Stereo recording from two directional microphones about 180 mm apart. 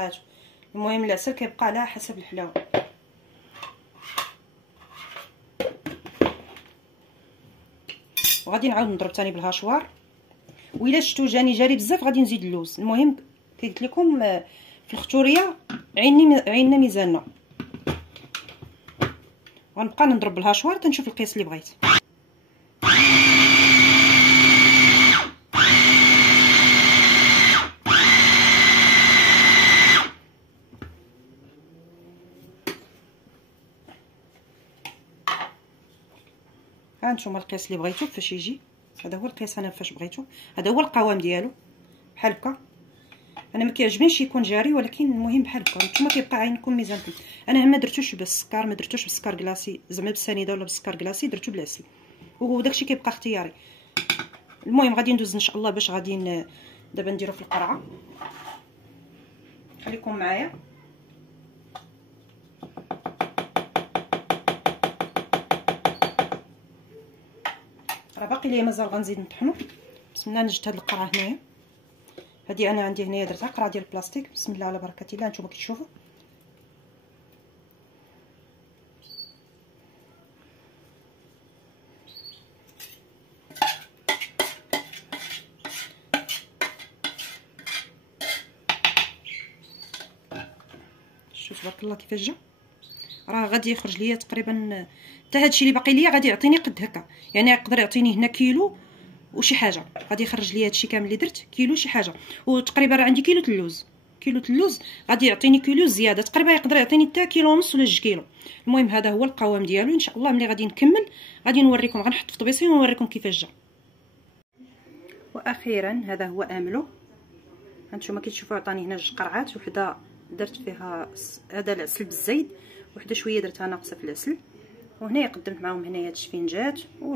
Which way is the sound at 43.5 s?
65° left (ahead or behind).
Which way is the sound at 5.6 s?
50° left (ahead or behind).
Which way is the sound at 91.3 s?
65° left (ahead or behind).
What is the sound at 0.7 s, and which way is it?
Speech, 65° left (ahead or behind).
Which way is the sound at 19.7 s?
60° left (ahead or behind).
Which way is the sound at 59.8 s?
70° left (ahead or behind).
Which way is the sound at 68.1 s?
65° left (ahead or behind).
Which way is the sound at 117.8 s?
5° left (ahead or behind).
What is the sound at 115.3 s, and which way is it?
A woman's voice, 10° left (ahead or behind).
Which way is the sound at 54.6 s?
55° left (ahead or behind).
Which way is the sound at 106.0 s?
50° left (ahead or behind).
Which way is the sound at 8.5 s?
60° left (ahead or behind).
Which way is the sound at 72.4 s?
60° left (ahead or behind).